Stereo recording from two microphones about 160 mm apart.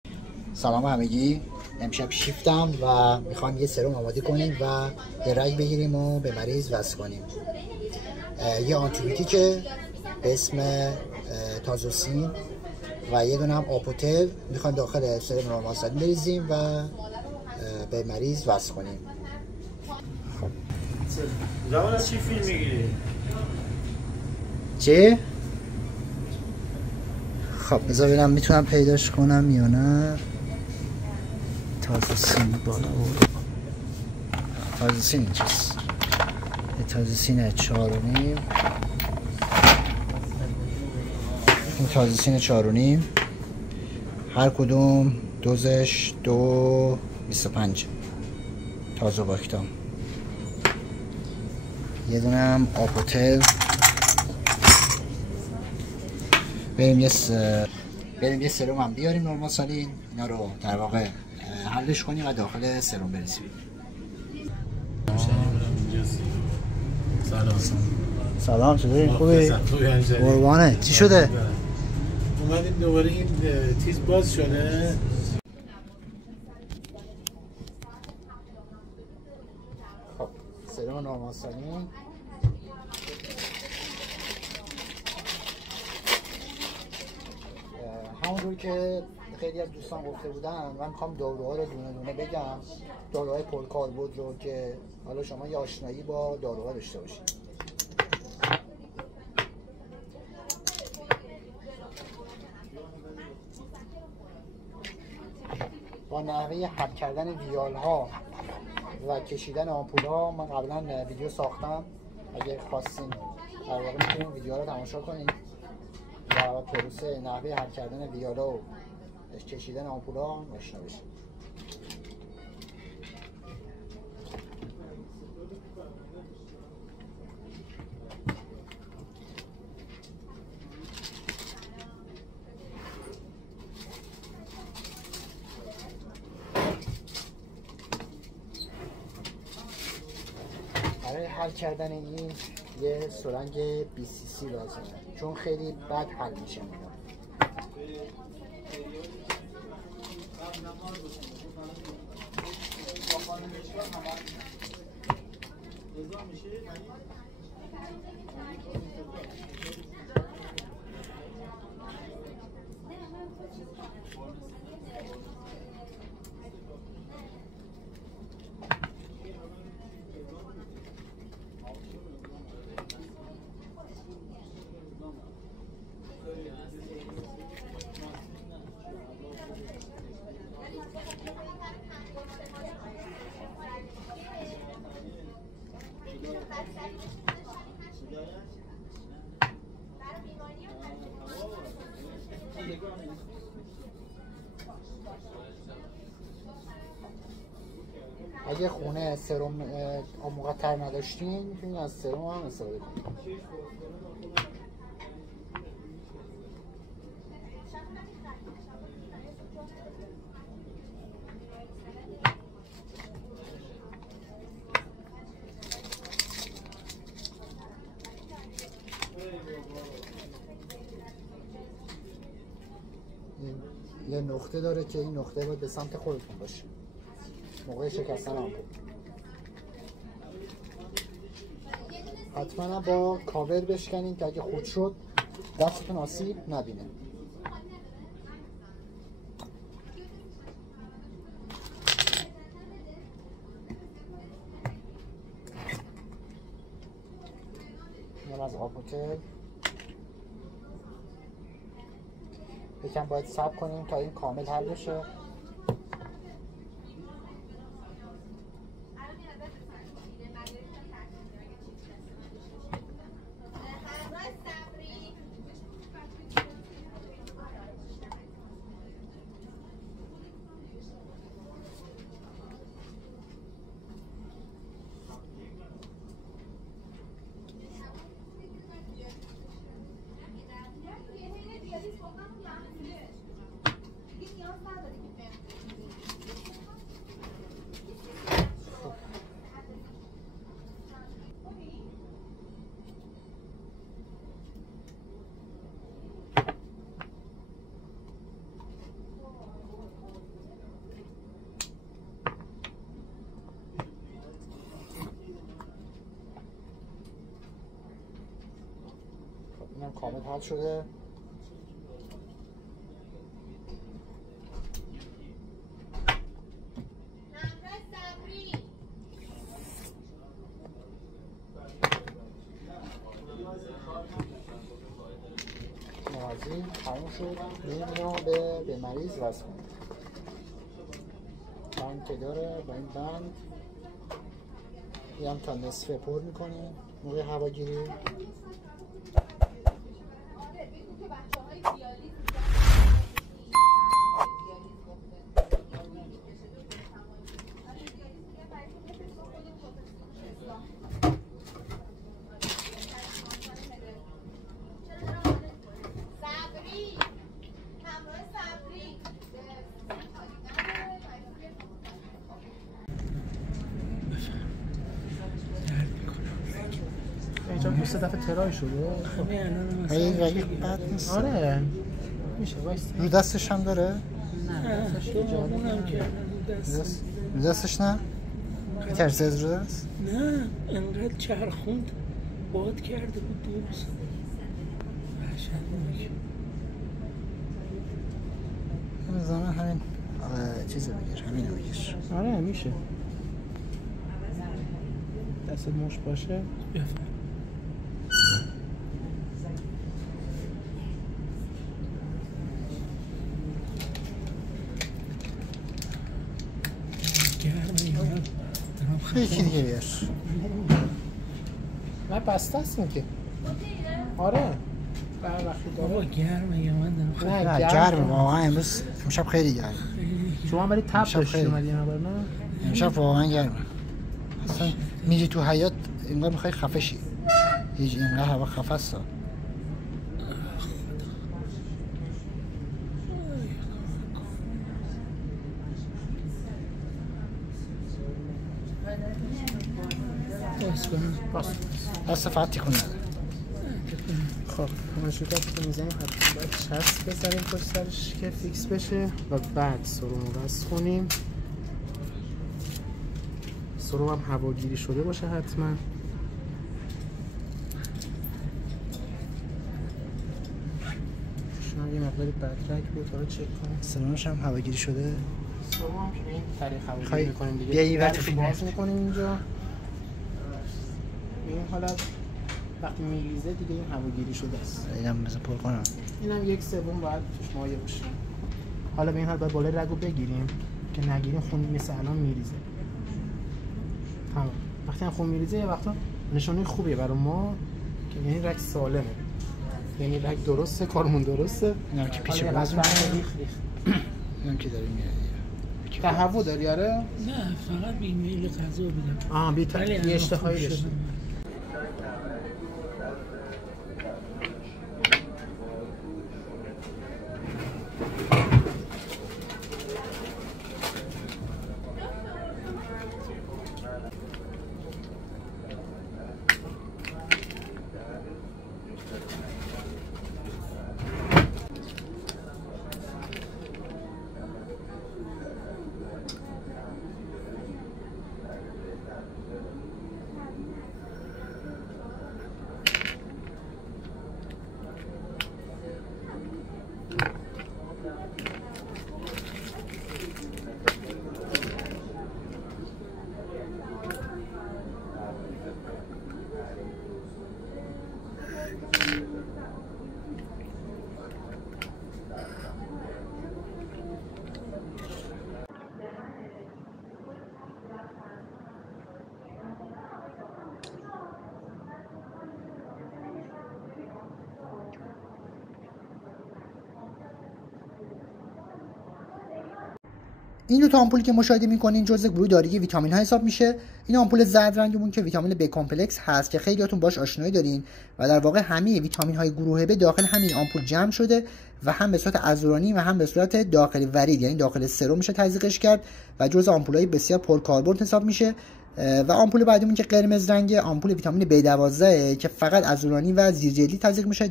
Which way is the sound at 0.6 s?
Centre (ahead or behind).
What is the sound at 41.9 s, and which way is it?
Speech, 5° right (ahead or behind).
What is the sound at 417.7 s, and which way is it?
A woman's voice, centre (ahead or behind).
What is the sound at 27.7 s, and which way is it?
Speech, 25° right (ahead or behind).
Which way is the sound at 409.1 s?
5° left (ahead or behind).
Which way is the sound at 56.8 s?
10° right (ahead or behind).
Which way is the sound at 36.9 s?
10° right (ahead or behind).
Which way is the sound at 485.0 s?
Centre (ahead or behind).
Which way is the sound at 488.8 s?
10° left (ahead or behind).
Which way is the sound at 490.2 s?
5° left (ahead or behind).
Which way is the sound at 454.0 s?
Centre (ahead or behind).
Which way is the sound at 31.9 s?
15° right (ahead or behind).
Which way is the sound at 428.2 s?
10° left (ahead or behind).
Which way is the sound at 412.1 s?
20° left (ahead or behind).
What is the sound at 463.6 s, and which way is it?
A man's voice, 5° left (ahead or behind).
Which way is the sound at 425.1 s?
Centre (ahead or behind).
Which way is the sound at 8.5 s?
5° right (ahead or behind).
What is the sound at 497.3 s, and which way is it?
Speech, 45° right (ahead or behind).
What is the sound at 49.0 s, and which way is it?
Speech, 10° right (ahead or behind).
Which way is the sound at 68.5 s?
5° left (ahead or behind).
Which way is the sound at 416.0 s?
90° right.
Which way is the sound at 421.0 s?
5° left (ahead or behind).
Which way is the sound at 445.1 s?
20° left (ahead or behind).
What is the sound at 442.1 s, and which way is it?
Speech, 10° left (ahead or behind).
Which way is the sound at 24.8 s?
5° left (ahead or behind).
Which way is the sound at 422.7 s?
5° left (ahead or behind).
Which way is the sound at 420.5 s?
15° right (ahead or behind).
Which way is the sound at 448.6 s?
5° left (ahead or behind).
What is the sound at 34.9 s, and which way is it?
Speech, 5° right (ahead or behind).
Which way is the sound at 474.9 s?
5° right (ahead or behind).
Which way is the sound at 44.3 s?
10° right (ahead or behind).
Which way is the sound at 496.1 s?
20° left (ahead or behind).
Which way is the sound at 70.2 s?
30° right (ahead or behind).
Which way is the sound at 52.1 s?
20° right (ahead or behind).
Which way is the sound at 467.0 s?
5° right (ahead or behind).